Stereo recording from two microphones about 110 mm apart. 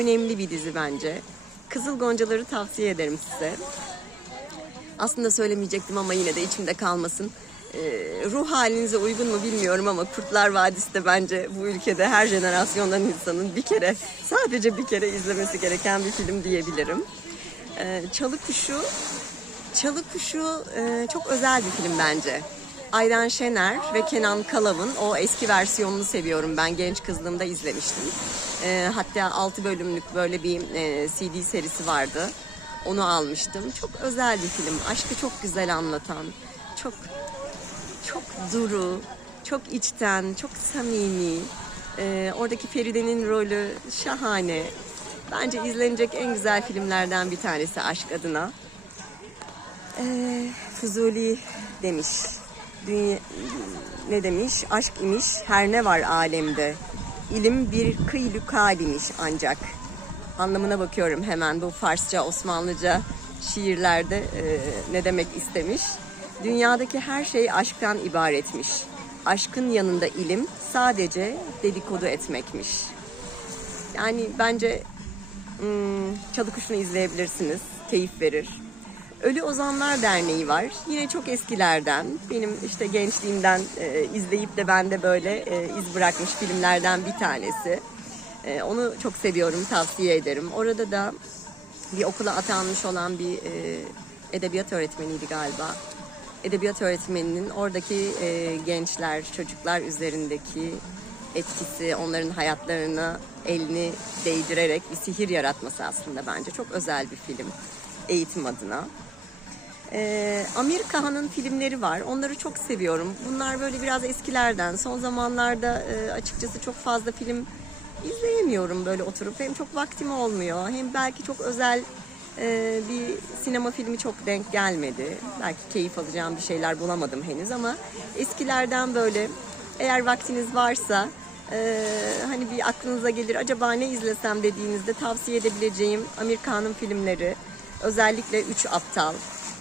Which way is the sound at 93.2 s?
5° right (ahead or behind).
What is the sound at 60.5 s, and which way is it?
A man's voice, 15° right (ahead or behind).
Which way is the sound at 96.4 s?
5° right (ahead or behind).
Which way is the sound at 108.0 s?
20° right (ahead or behind).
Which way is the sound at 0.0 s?
5° right (ahead or behind).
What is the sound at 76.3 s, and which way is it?
Speech, 15° right (ahead or behind).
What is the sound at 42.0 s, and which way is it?
Speech, 10° right (ahead or behind).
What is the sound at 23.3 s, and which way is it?
Speech, centre (ahead or behind).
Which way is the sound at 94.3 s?
5° right (ahead or behind).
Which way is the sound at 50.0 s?
25° right (ahead or behind).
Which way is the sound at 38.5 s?
5° right (ahead or behind).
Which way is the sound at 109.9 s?
15° right (ahead or behind).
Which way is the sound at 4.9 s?
5° right (ahead or behind).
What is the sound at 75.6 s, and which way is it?
Speech, 5° left (ahead or behind).